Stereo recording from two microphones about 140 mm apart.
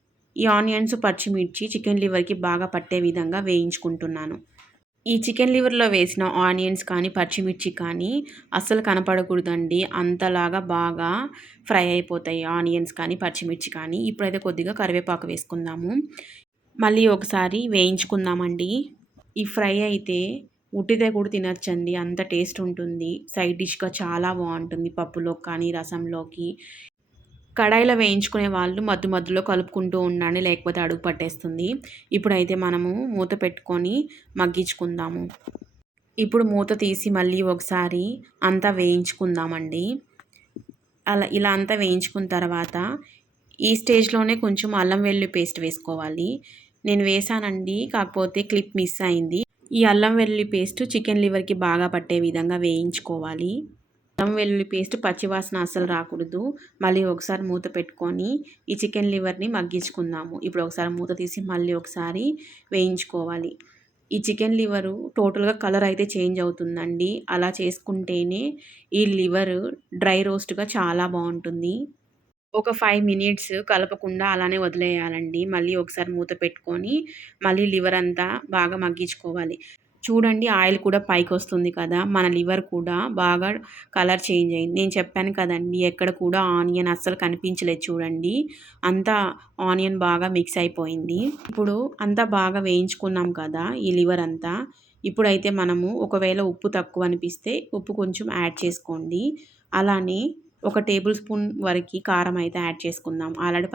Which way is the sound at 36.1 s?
15° right (ahead or behind).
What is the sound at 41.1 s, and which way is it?
Speech, 20° right (ahead or behind).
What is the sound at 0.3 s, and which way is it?
A woman's voice, 10° right (ahead or behind).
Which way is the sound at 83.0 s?
15° right (ahead or behind).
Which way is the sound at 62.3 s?
15° right (ahead or behind).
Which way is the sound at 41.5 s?
15° right (ahead or behind).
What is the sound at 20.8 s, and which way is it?
Speech, 5° right (ahead or behind).